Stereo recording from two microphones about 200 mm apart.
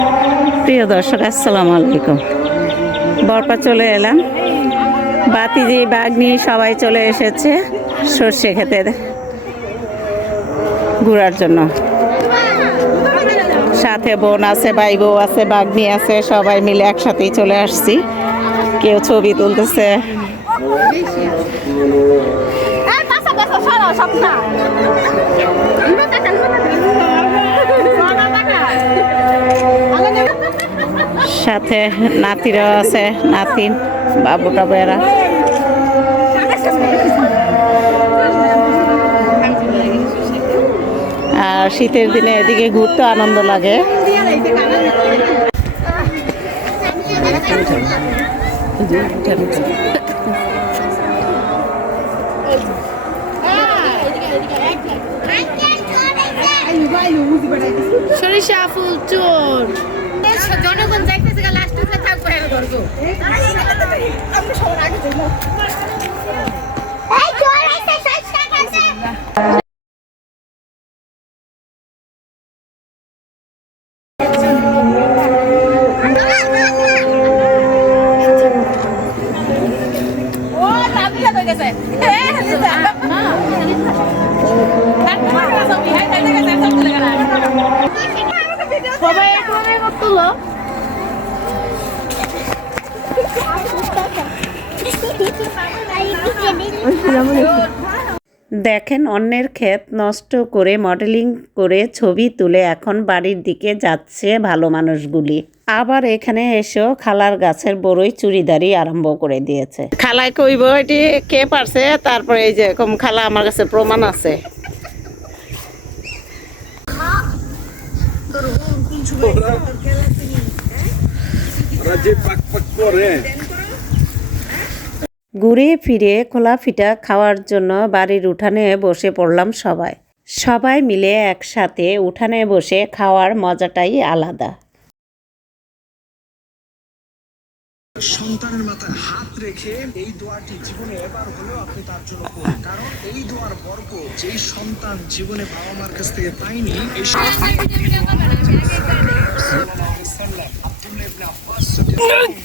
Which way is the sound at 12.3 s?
55° left (ahead or behind).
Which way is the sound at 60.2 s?
45° left (ahead or behind).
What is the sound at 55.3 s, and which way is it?
Children playing, 50° right (ahead or behind).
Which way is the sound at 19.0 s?
5° right (ahead or behind).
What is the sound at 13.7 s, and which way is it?
Speech, 10° right (ahead or behind).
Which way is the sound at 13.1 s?
55° left (ahead or behind).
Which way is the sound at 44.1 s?
50° right (ahead or behind).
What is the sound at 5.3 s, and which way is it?
A woman's voice, 10° right (ahead or behind).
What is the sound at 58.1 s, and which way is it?
Speech, 40° right (ahead or behind).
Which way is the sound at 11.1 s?
10° right (ahead or behind).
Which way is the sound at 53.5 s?
35° right (ahead or behind).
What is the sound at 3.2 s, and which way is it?
A woman's voice, 10° right (ahead or behind).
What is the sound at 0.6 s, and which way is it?
Speech, 5° right (ahead or behind).